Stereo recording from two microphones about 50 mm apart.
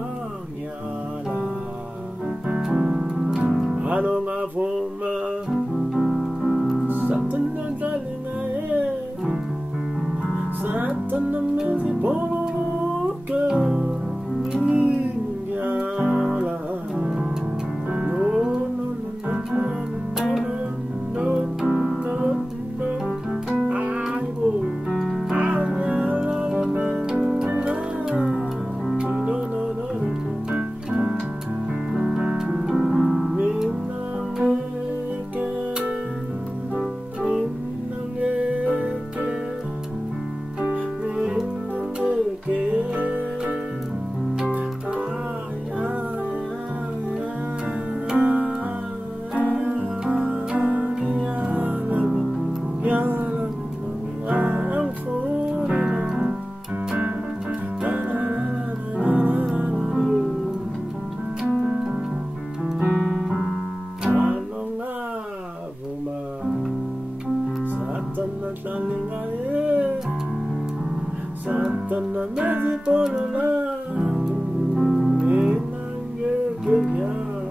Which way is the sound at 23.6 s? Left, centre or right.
Right.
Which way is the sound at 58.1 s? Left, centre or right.
Right.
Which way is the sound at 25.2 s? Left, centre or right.
Right.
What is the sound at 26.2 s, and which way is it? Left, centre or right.
Music, centre.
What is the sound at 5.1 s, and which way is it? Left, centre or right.
Piano, centre.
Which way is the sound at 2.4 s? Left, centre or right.
Centre.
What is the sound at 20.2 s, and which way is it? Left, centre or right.
Music, centre.